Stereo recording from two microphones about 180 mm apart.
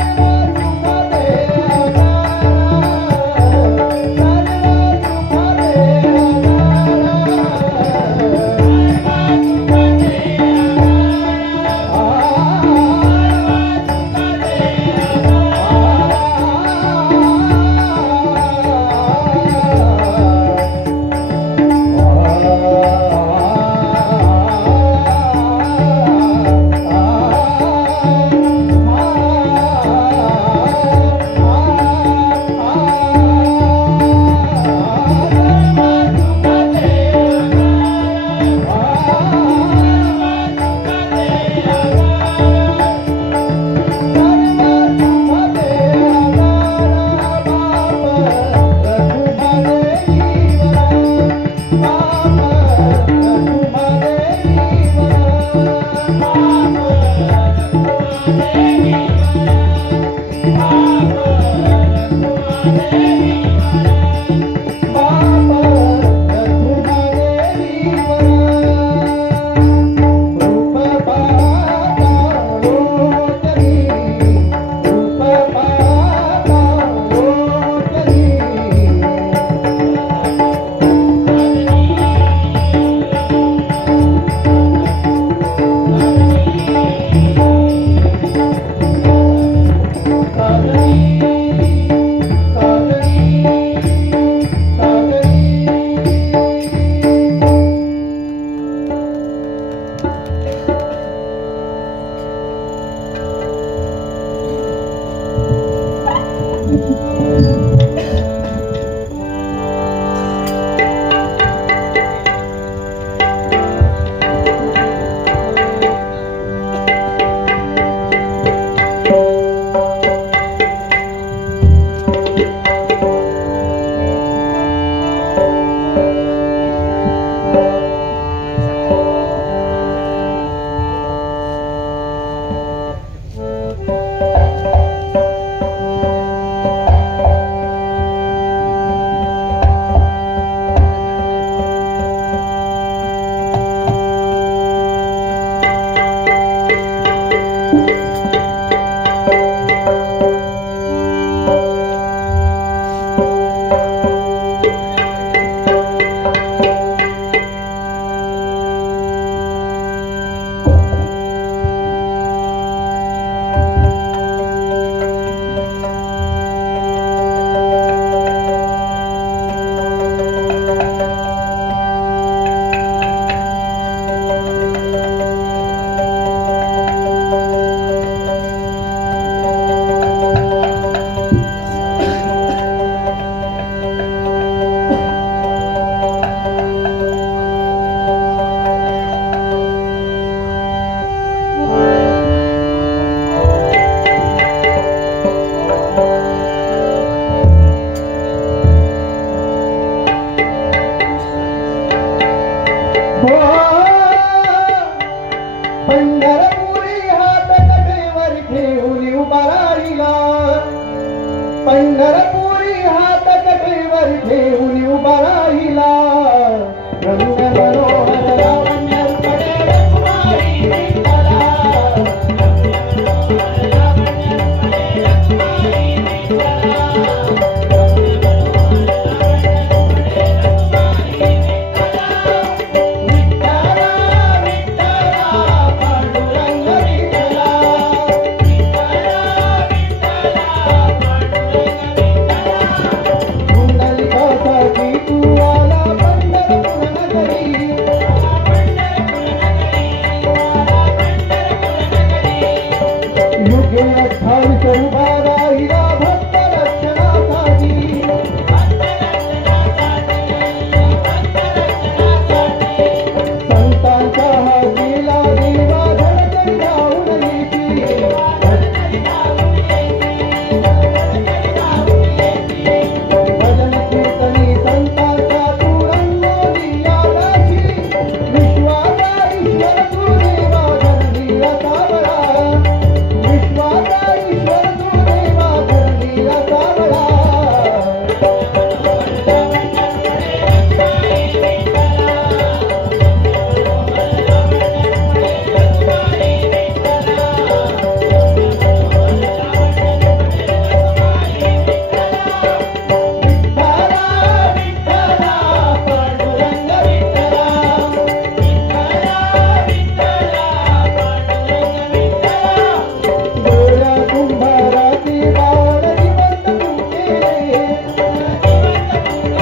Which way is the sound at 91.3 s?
40° left (ahead or behind).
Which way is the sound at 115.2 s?
40° left (ahead or behind).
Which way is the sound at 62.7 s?
40° left (ahead or behind).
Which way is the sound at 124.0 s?
45° left (ahead or behind).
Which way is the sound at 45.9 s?
40° left (ahead or behind).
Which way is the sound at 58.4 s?
40° left (ahead or behind).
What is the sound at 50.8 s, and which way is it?
Music, 40° left (ahead or behind).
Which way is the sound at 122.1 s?
40° left (ahead or behind).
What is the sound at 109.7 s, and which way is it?
Music, 40° left (ahead or behind).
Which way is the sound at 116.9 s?
40° left (ahead or behind).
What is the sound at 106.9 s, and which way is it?
Music, 40° left (ahead or behind).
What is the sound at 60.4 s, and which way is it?
Music, 40° left (ahead or behind).